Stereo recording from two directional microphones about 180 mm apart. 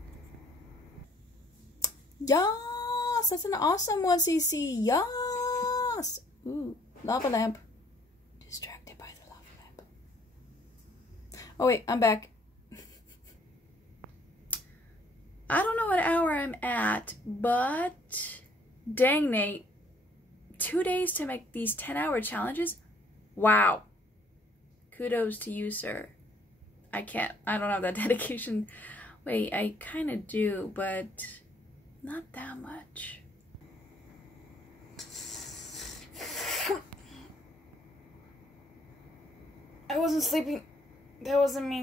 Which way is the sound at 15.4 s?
10° left (ahead or behind).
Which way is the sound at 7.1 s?
20° left (ahead or behind).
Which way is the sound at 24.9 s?
10° left (ahead or behind).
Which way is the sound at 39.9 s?
Centre (ahead or behind).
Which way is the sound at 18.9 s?
10° left (ahead or behind).